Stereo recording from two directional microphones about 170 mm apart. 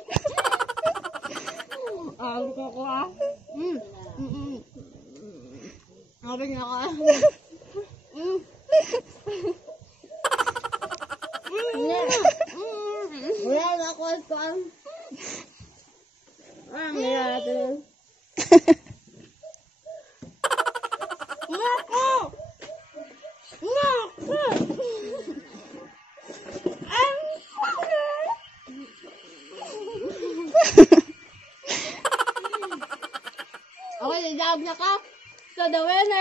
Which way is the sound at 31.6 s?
Centre (ahead or behind).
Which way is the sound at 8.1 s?
5° left (ahead or behind).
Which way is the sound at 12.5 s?
10° left (ahead or behind).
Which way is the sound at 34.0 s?
30° left (ahead or behind).